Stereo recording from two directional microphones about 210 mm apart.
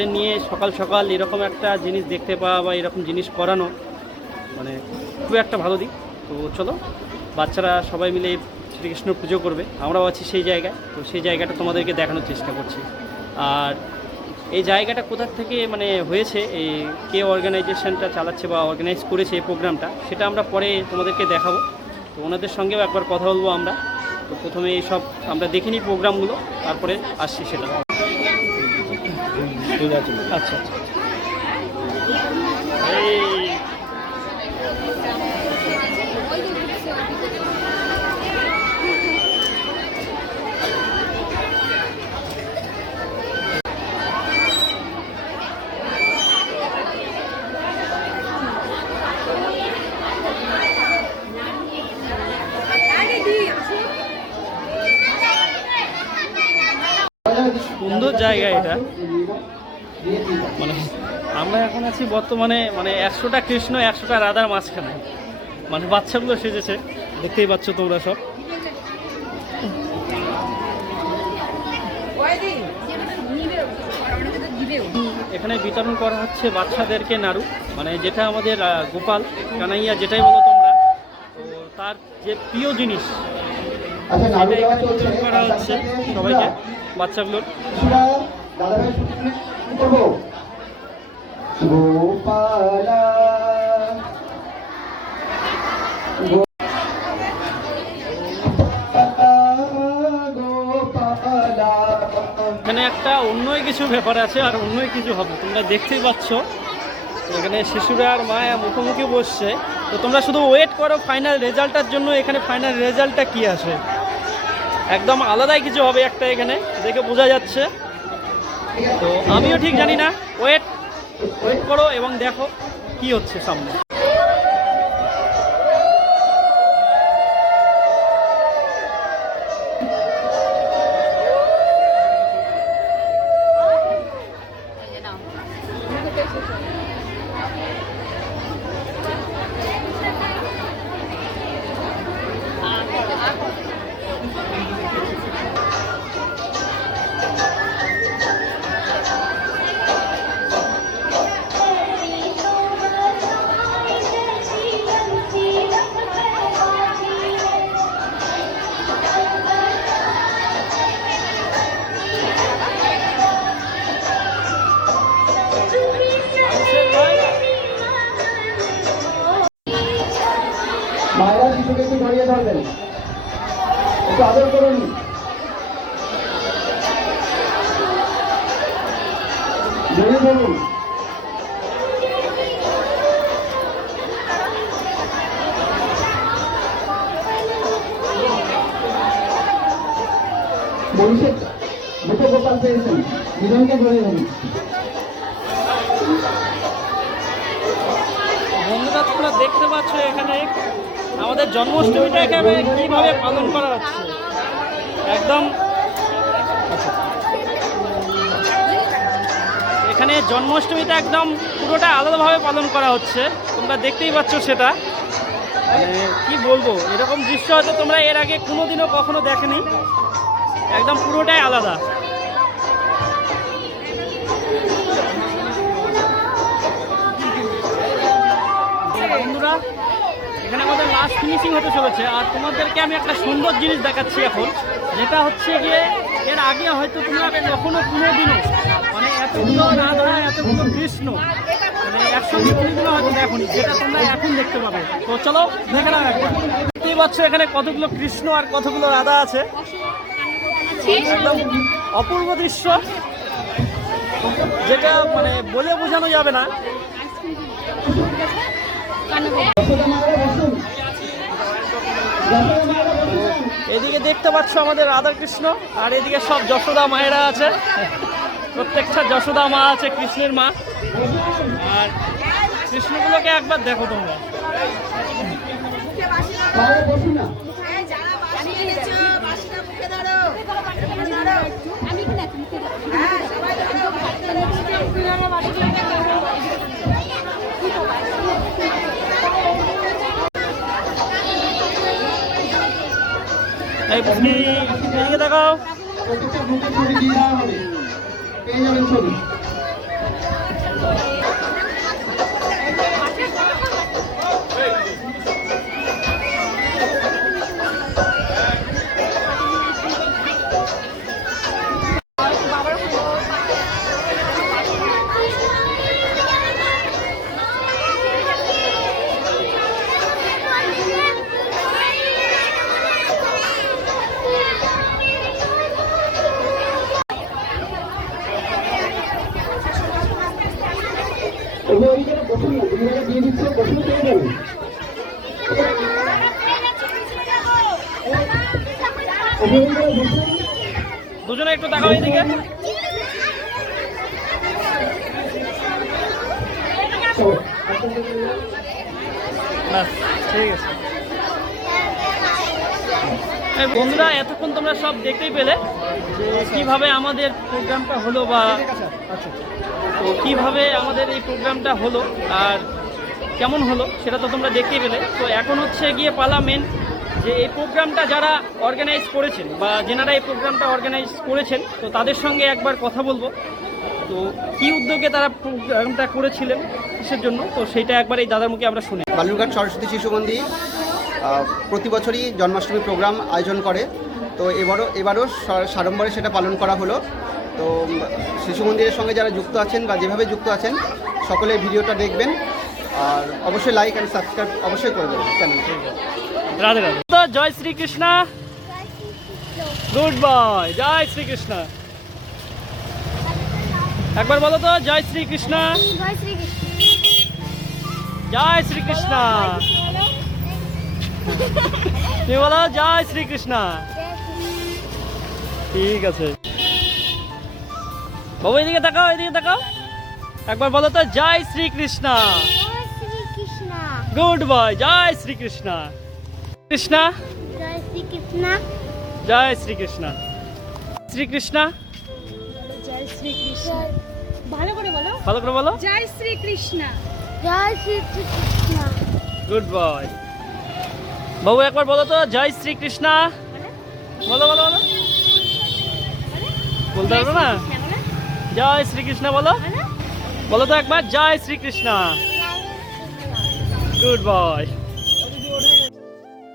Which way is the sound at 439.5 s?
5° left (ahead or behind).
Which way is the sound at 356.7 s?
Centre (ahead or behind).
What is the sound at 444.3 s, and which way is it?
Speech, centre (ahead or behind).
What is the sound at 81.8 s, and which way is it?
Speech, 5° right (ahead or behind).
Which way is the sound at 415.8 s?
10° left (ahead or behind).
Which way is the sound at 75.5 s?
5° right (ahead or behind).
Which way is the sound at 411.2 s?
20° right (ahead or behind).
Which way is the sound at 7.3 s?
5° right (ahead or behind).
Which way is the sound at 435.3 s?
5° left (ahead or behind).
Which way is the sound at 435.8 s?
40° right (ahead or behind).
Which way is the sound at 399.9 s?
5° left (ahead or behind).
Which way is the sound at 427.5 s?
5° right (ahead or behind).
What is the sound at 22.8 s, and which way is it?
Speech, centre (ahead or behind).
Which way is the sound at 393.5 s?
Centre (ahead or behind).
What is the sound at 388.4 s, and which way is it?
Speech, centre (ahead or behind).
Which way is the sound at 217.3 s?
5° left (ahead or behind).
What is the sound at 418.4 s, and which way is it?
Speech, 5° left (ahead or behind).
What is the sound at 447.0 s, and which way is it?
Speech, 5° right (ahead or behind).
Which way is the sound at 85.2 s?
50° right (ahead or behind).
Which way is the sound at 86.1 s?
10° right (ahead or behind).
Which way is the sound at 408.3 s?
5° left (ahead or behind).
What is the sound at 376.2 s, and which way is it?
A man's voice, 5° right (ahead or behind).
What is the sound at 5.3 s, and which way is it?
Speech, centre (ahead or behind).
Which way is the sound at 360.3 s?
Centre (ahead or behind).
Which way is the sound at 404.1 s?
Centre (ahead or behind).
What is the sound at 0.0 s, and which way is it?
Speech, 5° right (ahead or behind).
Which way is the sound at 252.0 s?
10° right (ahead or behind).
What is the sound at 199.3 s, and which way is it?
Speech, centre (ahead or behind).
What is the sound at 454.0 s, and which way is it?
Speech, centre (ahead or behind).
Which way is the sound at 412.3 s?
5° left (ahead or behind).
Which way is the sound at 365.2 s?
5° right (ahead or behind).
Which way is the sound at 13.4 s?
Centre (ahead or behind).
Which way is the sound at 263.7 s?
15° right (ahead or behind).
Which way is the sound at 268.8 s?
5° right (ahead or behind).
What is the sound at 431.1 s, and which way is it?
Speech, centre (ahead or behind).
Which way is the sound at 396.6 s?
Centre (ahead or behind).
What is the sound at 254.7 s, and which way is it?
Speech, 15° right (ahead or behind).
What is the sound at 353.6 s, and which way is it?
Speech, centre (ahead or behind).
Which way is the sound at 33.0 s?
Centre (ahead or behind).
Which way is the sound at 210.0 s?
Centre (ahead or behind).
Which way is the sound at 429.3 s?
Centre (ahead or behind).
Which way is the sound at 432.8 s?
30° right (ahead or behind).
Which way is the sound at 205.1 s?
5° right (ahead or behind).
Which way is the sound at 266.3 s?
5° left (ahead or behind).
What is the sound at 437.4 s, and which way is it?
A child's voice, 5° left (ahead or behind).